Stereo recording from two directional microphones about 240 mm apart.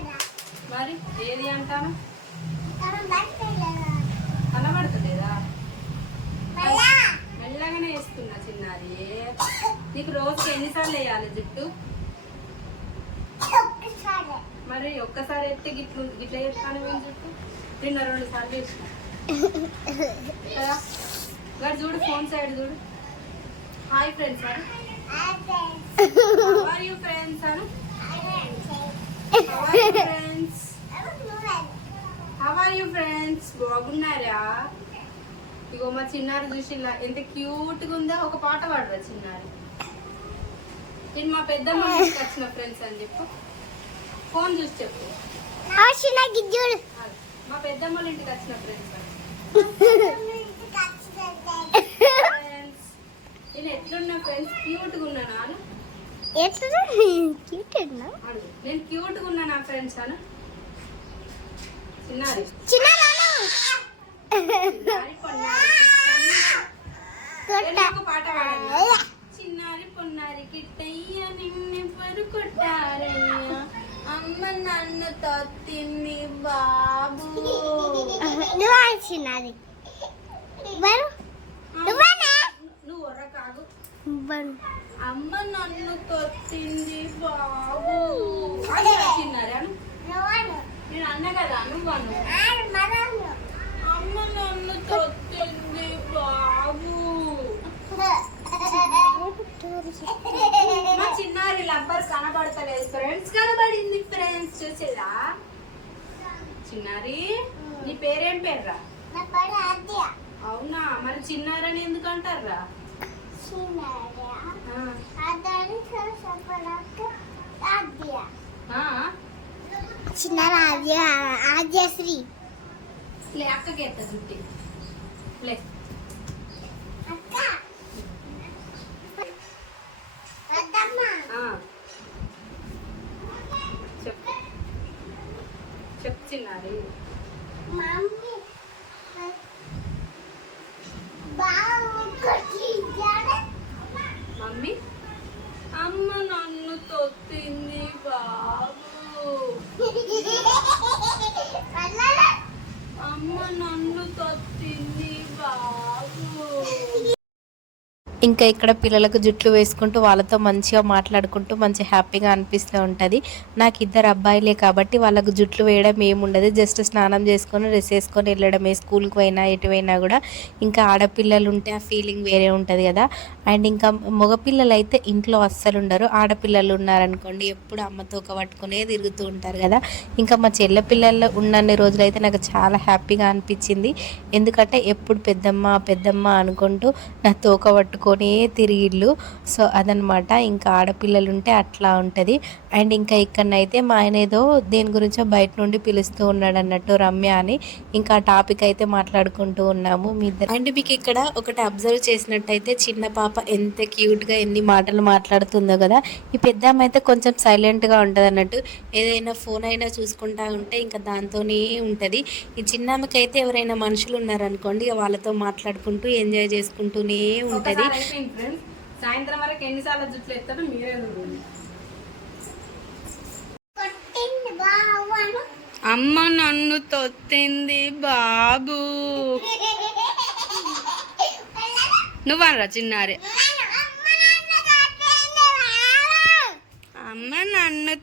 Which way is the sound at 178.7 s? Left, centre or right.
Right.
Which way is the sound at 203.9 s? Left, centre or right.
Right.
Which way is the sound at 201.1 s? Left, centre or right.
Centre.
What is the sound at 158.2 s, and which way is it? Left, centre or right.
A woman's voice, right.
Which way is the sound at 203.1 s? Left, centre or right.
Centre.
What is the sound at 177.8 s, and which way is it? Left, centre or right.
Speech, centre.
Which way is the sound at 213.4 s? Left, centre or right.
Centre.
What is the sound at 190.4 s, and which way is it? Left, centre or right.
A woman's voice, right.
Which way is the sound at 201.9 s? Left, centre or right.
Right.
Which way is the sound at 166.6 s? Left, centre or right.
Right.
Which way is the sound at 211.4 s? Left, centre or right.
Right.